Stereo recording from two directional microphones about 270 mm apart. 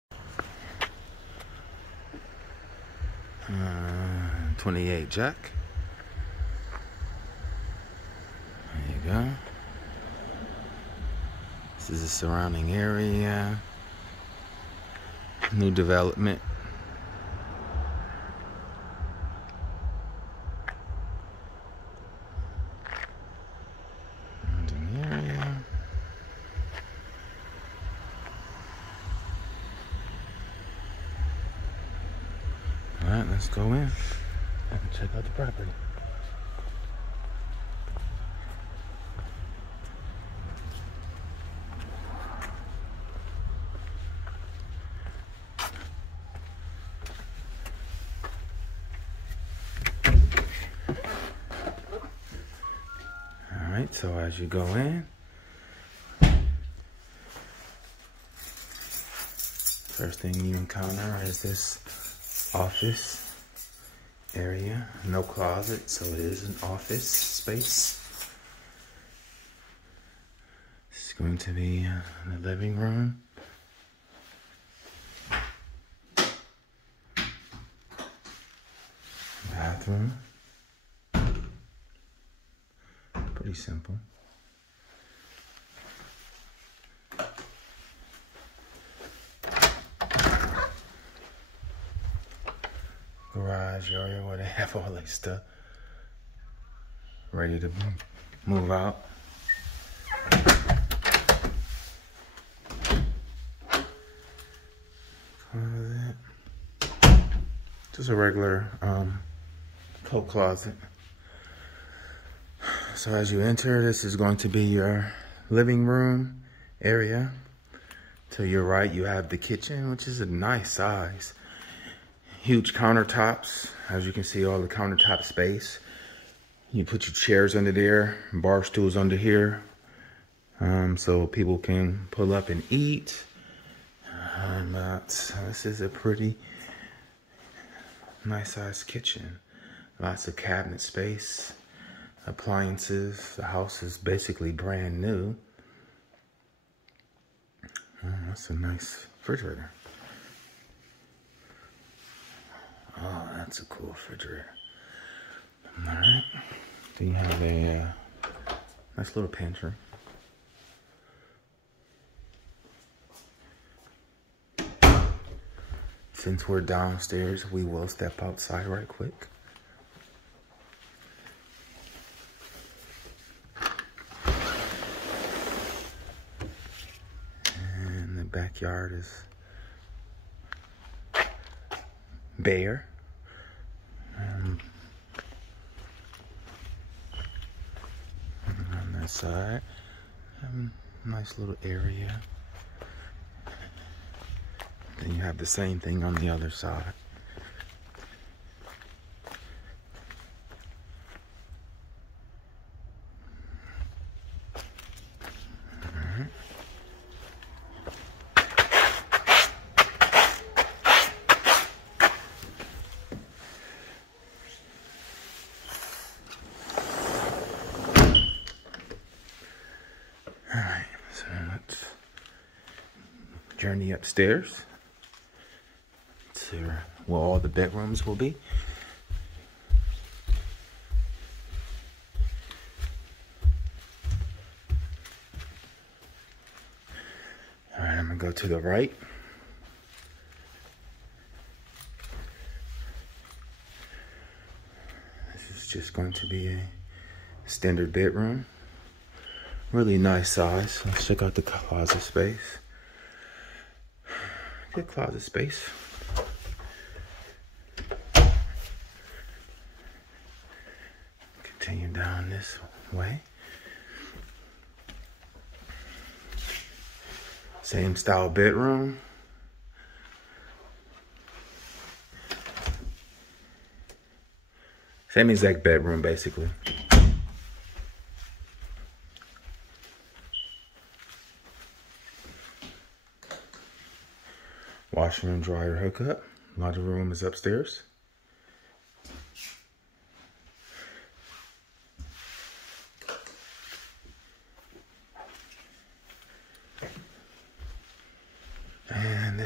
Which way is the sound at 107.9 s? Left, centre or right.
Centre.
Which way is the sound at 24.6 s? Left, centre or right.
Centre.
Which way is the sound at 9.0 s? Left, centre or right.
Centre.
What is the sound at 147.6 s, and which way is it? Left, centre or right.
Speech, centre.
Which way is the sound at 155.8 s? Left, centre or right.
Centre.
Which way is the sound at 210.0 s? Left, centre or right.
Centre.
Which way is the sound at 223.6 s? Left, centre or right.
Centre.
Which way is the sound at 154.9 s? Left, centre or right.
Centre.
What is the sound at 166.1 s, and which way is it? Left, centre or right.
Speech, centre.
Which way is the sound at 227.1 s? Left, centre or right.
Centre.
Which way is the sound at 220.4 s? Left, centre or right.
Centre.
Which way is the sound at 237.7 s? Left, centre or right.
Centre.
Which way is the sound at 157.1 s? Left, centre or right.
Right.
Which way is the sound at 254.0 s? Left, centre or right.
Centre.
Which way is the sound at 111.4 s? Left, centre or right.
Centre.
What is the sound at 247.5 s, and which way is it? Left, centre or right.
Speech, centre.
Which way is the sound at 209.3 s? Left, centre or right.
Centre.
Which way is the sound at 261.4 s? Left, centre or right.
Centre.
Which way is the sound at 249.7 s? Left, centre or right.
Centre.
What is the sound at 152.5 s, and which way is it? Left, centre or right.
Speech, centre.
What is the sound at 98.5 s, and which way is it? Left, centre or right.
Speech, centre.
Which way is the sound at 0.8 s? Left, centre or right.
Centre.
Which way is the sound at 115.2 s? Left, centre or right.
Centre.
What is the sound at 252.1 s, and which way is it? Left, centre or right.
Speech, centre.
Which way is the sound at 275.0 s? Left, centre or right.
Centre.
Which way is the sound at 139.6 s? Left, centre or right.
Centre.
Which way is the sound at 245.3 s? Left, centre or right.
Centre.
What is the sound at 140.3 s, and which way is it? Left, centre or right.
Speech, centre.